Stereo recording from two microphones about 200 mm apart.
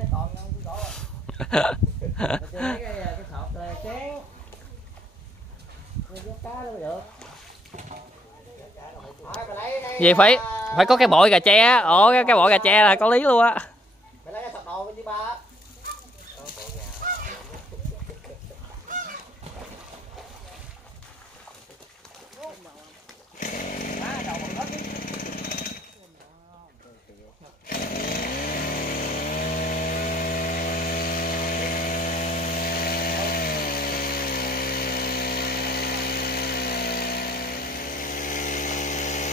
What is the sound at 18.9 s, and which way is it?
Fowl, 40° right (ahead or behind).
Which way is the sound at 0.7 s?
5° left (ahead or behind).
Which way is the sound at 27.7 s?
45° left (ahead or behind).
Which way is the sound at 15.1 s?
5° left (ahead or behind).